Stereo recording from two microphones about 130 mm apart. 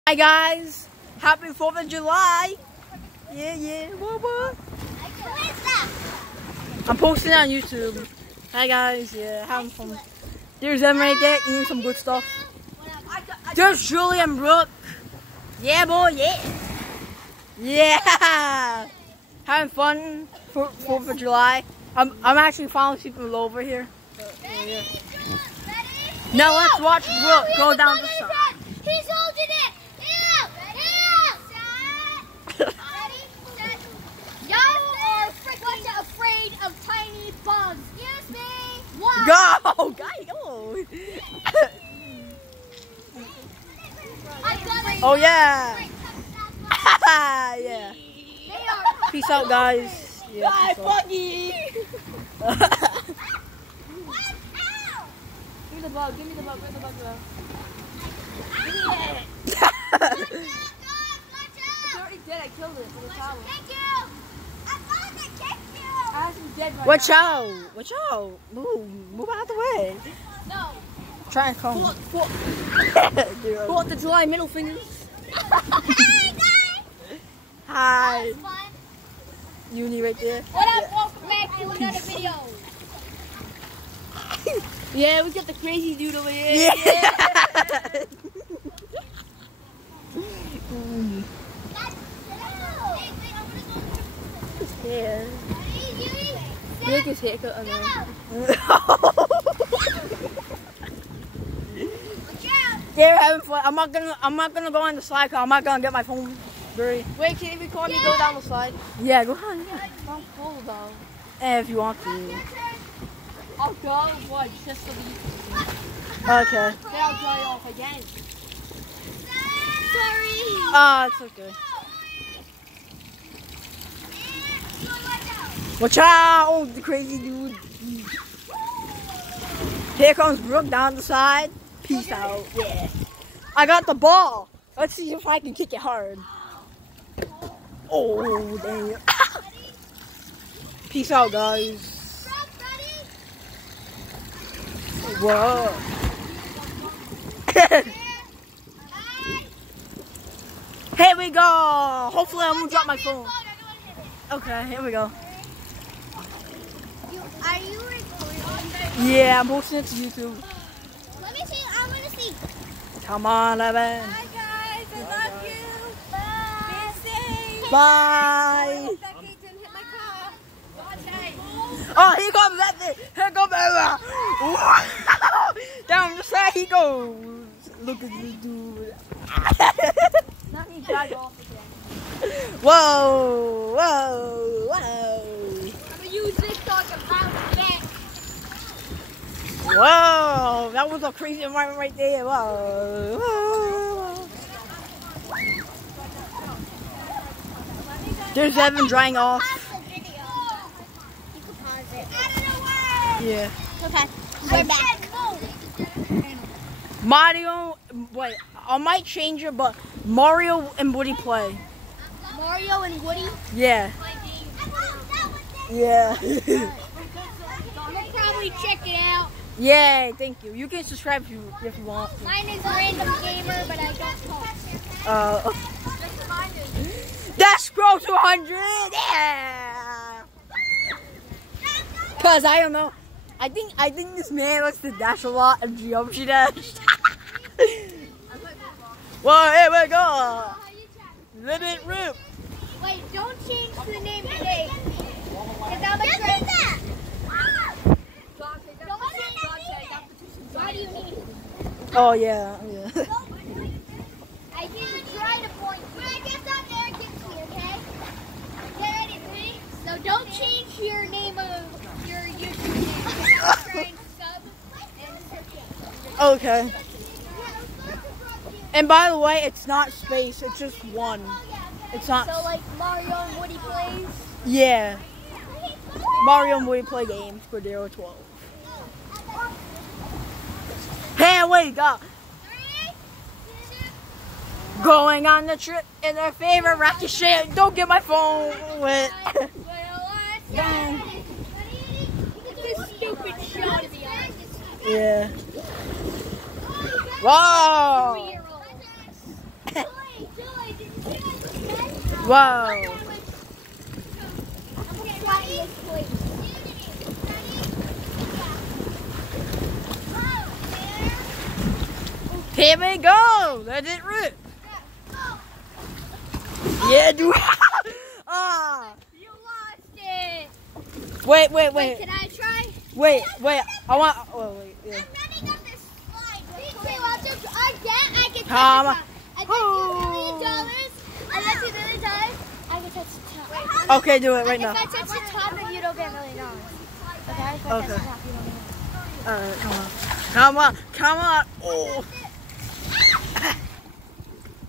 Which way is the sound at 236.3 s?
Centre (ahead or behind).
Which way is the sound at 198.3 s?
10° left (ahead or behind).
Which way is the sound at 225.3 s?
15° right (ahead or behind).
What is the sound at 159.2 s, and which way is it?
Speech, 10° left (ahead or behind).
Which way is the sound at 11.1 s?
20° right (ahead or behind).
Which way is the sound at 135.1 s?
35° right (ahead or behind).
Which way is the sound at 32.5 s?
5° right (ahead or behind).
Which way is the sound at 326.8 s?
25° right (ahead or behind).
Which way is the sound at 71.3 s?
25° right (ahead or behind).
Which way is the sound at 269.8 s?
30° right (ahead or behind).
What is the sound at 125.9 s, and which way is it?
Speech, 15° right (ahead or behind).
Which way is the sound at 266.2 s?
10° right (ahead or behind).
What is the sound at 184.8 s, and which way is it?
Cat, 75° right (ahead or behind).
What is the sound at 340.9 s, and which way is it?
Speech, 15° right (ahead or behind).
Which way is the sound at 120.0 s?
40° right (ahead or behind).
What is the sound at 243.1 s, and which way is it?
Speech, 25° right (ahead or behind).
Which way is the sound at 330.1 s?
30° right (ahead or behind).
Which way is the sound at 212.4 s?
45° right (ahead or behind).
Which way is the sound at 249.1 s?
35° right (ahead or behind).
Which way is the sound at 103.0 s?
25° right (ahead or behind).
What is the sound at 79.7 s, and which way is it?
Chicken, 35° right (ahead or behind).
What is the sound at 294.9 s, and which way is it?
Speech, 60° right (ahead or behind).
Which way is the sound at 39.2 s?
5° right (ahead or behind).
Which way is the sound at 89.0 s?
40° right (ahead or behind).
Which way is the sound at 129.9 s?
15° right (ahead or behind).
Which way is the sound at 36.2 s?
30° right (ahead or behind).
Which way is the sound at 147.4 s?
10° right (ahead or behind).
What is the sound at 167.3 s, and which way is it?
Child singing, 35° right (ahead or behind).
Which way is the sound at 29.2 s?
50° right (ahead or behind).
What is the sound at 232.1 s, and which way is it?
A woman's voice, 40° right (ahead or behind).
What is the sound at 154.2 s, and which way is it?
Speech, 10° left (ahead or behind).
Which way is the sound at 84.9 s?
45° right (ahead or behind).